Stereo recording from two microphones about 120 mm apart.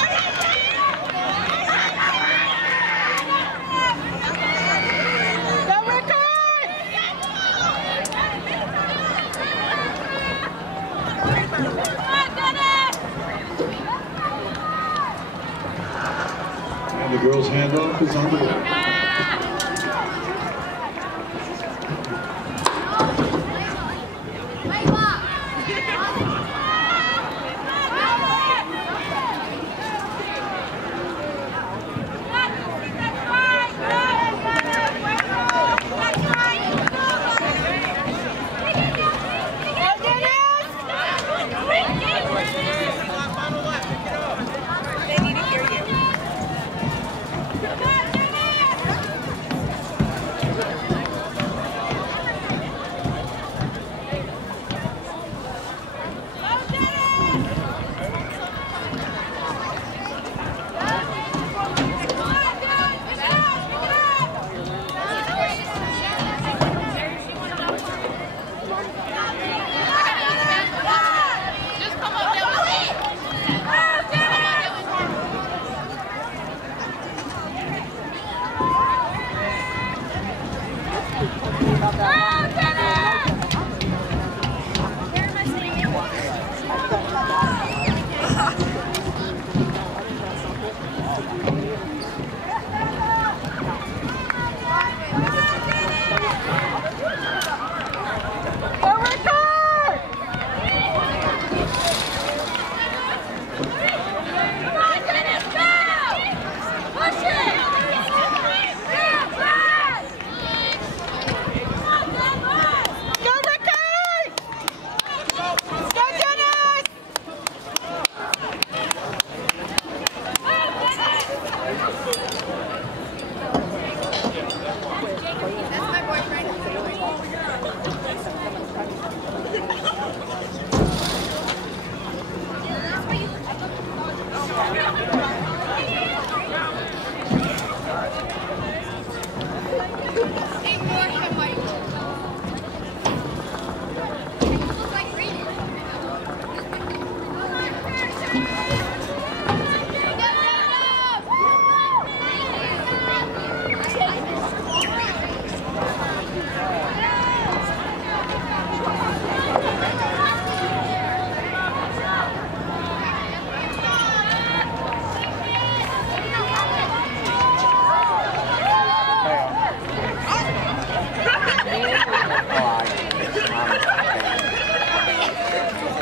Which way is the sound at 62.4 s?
30° left (ahead or behind).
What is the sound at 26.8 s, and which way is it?
Run, 15° right (ahead or behind).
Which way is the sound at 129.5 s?
40° left (ahead or behind).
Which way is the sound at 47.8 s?
50° left (ahead or behind).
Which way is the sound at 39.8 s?
25° right (ahead or behind).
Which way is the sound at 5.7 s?
35° right (ahead or behind).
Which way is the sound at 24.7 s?
15° right (ahead or behind).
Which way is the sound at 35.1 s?
10° left (ahead or behind).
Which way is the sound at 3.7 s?
25° left (ahead or behind).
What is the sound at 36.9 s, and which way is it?
Run, 30° left (ahead or behind).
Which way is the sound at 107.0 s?
Centre (ahead or behind).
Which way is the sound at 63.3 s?
40° left (ahead or behind).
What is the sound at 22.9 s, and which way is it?
Chop, 20° right (ahead or behind).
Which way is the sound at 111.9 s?
40° left (ahead or behind).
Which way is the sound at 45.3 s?
55° left (ahead or behind).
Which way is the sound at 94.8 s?
25° right (ahead or behind).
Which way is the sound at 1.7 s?
30° left (ahead or behind).